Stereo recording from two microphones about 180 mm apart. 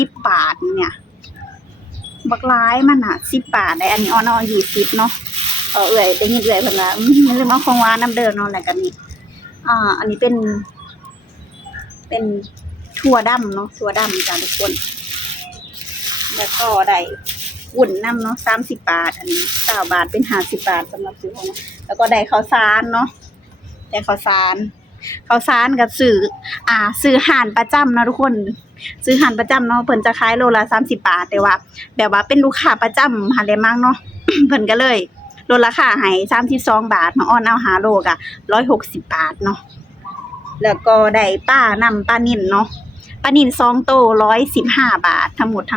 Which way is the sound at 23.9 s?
10° left (ahead or behind).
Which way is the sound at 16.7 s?
15° right (ahead or behind).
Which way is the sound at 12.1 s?
20° left (ahead or behind).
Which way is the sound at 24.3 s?
25° left (ahead or behind).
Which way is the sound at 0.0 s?
15° left (ahead or behind).